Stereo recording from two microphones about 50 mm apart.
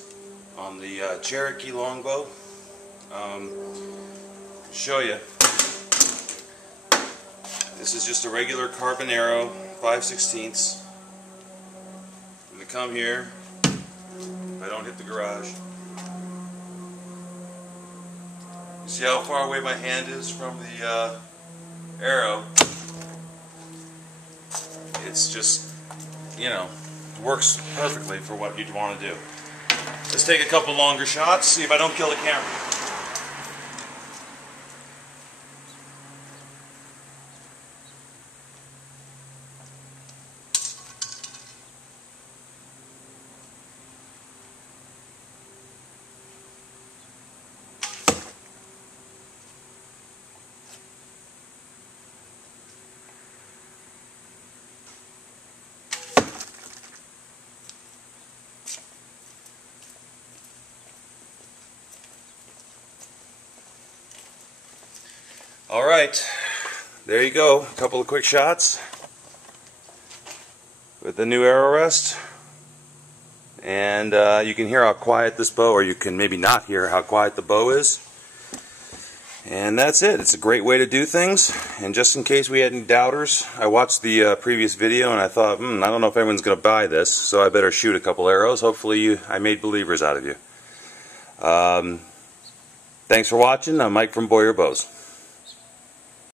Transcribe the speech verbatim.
on the uh, Cherokee longbow. Um, show you. This is just a regular Carbonero five sixteenths. I'm going to come here, if I don't hit the garage. You see how far away my hand is from the uh, arrow? It's just, you know, works perfectly for what you'd want to do. Let's take a couple longer shots, see if I don't kill the camera. Alright, there you go. A couple of quick shots with the new arrow rest. And uh, you can hear how quiet this bow, or you can maybe not hear how quiet the bow is. And that's it. It's a great way to do things. And just in case we had any doubters, I watched the uh, previous video and I thought, hmm, I don't know if everyone's going to buy this, so I better shoot a couple arrows. Hopefully you, I made believers out of you. Um, thanks for watching. I'm Mike from Boyer Bows.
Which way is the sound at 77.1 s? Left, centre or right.
Left.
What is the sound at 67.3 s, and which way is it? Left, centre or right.
Speech, left.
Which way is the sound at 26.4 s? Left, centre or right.
Centre.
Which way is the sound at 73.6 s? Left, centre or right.
Right.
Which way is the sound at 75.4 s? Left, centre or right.
Left.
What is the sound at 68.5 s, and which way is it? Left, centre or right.
Speech, left.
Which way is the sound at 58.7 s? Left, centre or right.
Centre.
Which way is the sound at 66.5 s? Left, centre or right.
Left.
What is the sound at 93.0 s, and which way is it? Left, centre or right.
Speech, left.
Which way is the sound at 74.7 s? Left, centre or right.
Centre.